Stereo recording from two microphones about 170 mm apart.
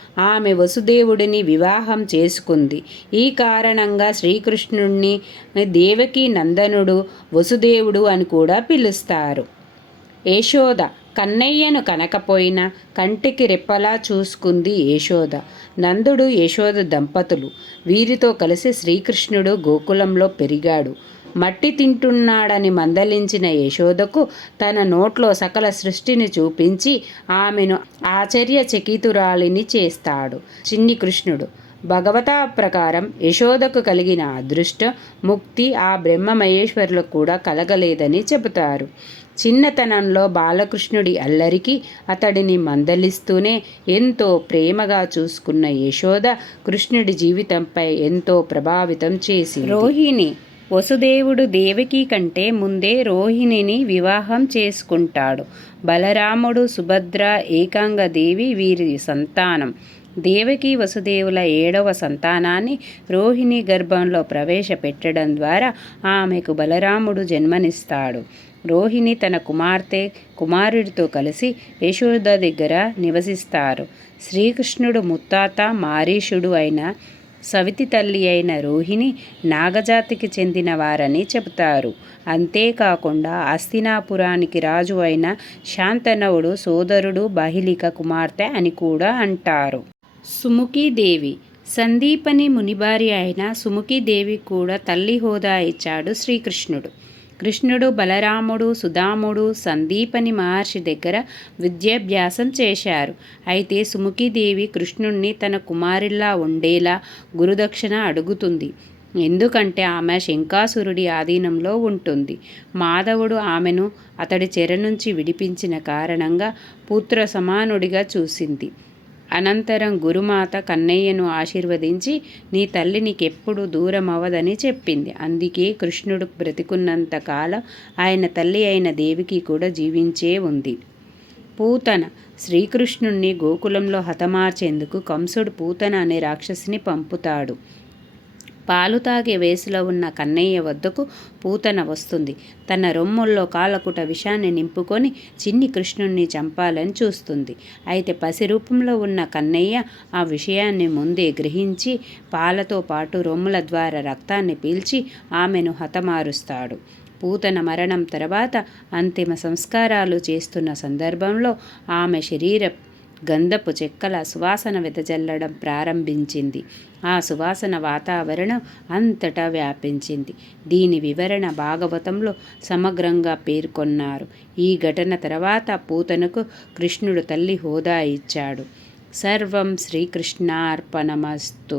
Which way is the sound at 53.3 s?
45° right (ahead or behind).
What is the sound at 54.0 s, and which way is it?
Speech, 5° left (ahead or behind).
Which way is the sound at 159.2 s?
Centre (ahead or behind).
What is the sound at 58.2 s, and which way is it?
Speech, 45° right (ahead or behind).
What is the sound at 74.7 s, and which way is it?
Speech, centre (ahead or behind).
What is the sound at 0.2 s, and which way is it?
Speech, 25° left (ahead or behind).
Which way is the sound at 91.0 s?
5° left (ahead or behind).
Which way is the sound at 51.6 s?
45° right (ahead or behind).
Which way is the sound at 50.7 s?
10° left (ahead or behind).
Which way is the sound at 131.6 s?
Centre (ahead or behind).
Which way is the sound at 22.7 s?
25° left (ahead or behind).